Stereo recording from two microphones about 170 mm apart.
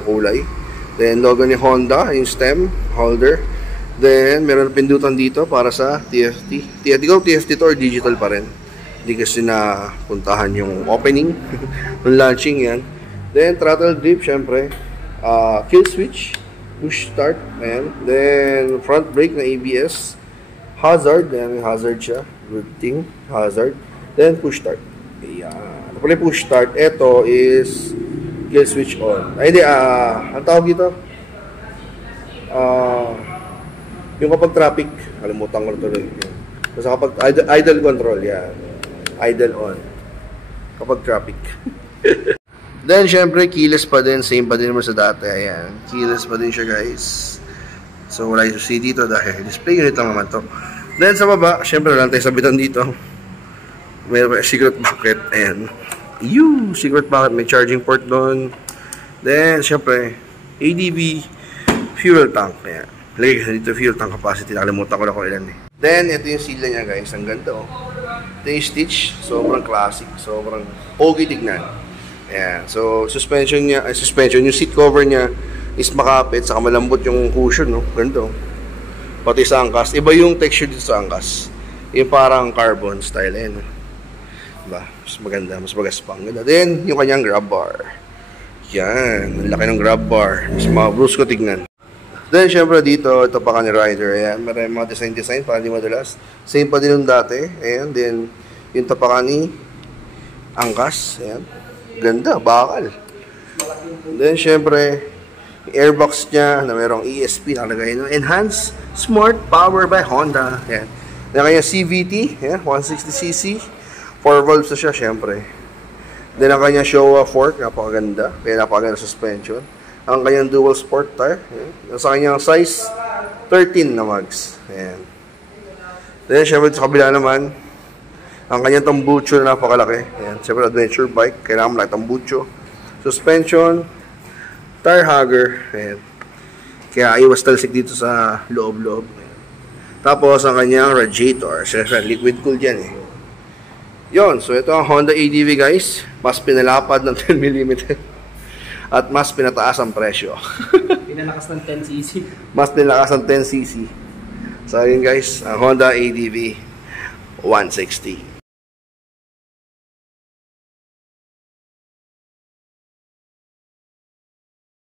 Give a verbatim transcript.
kulay. Then logo ni Honda, yung stem holder. Then meron pindutan dito para sa T F T. T F T ko, T F T to or digital pa rin. Hindi kasi na puntahan yung opening ng launching yan. Then throttle dip, syempre. Uh, kill switch, push start, ayan. Then front brake na A B S. Hazard, ayan, hazard siya. Good thing, hazard. Then push start. Ayan. Kapag push start, ito is kill switch on. Ay, hindi, ah, uh, ang tawag dito? Ah, uh, yung kapag traffic, kalimutan ko na tuloy. Basta kapag idle, idle control, yan. Idle on. Kapag traffic. Then, syempre, keyless pa din. Same pa din naman sa dati. Ayan. Keyless pa din siya, guys. So, wala yung see dito dahil display unit lang naman to. Then, sa baba, syempre, wala tayong sabitan dito. Mayroon pa secret pocket. Ayan. Yung secret pocket. May charging port doon. Then, syempre, A D B fuel tank. Ayan. Lagay kasi dito fuel tank capacity. Nakalimutan ko na kung ilan eh. Then, ito yung sila niya, guys. Ang ganda, oh. Ito yung stitch. Sobrang classic. Sobrang pogi tignan. Ayan. So, suspension niya, ay suspension, yung seat cover niya is makapit, saka malambot yung cushion, no? Ganda, oh. Pati sa angkas. Iba yung texture dito sa angkas. Yung parang carbon style, eh, no? Diba? Mas maganda, mas magaspang. Ganda. Then, yung kanyang grab bar. Yan. Ang laki ng grab bar. Mas ma-bruise ko tignan. Then, syempre dito, ito pa kanya rider. Ayan. Maraming mga design-design para di madalas. Same pa din yung dati. Ayan. Then, yung tapakan ni angkas. Ayan. Ganda, bakal. Then, syempre, yung airbox niya na mayroong E S P nakalagay, no? Enhanced Smart Power by Honda. Ayan. Then, kanya C V T. Ayan. one sixty c c. four valves na siya, syempre. Then, ang kanya Showa fork. Napakaganda. Kaya napakaganda suspension. Ang kanyang dual sport tire. Ayan. Sa kanyang size, thirteen na mags. Ayan. Then, syempre, sa kabila naman, ang kanyang tambucho na napakalaki. Ayan. Syempre, adventure bike. Kailangan mo lang tambucho. Suspension. Tire hugger. Ayan. Kaya, iwas talsik dito sa loob-loob. Tapos, ang kanyang radiator. Syempre, liquid cool dyan eh. Yun. So, ito ang Honda A D V, guys. Mas pinalapad ng ten millimeter. At mas pinataas ang presyo. Pinalakas ng ten c c. Mas pinalakas ng ten c c. So, yun guys, ang Honda A D V one sixty.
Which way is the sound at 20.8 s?
Centre (ahead or behind).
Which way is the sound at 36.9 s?
5° left (ahead or behind).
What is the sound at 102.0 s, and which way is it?
Speech, 5° left (ahead or behind).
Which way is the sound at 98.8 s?
15° right (ahead or behind).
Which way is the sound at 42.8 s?
30° left (ahead or behind).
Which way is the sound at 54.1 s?
15° left (ahead or behind).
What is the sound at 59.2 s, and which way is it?
Speech, 5° left (ahead or behind).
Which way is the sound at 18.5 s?
10° left (ahead or behind).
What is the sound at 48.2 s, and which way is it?
A man's voice, 10° left (ahead or behind).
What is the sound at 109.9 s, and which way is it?
Speech, 10° left (ahead or behind).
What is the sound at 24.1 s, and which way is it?
A man's voice, centre (ahead or behind).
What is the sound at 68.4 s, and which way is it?
Speech, centre (ahead or behind).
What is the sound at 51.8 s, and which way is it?
A man's voice, 20° left (ahead or behind).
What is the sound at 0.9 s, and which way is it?
A man's voice, 5° left (ahead or behind).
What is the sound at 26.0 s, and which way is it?
A man's voice, 5° left (ahead or behind).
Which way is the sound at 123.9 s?
15° right (ahead or behind).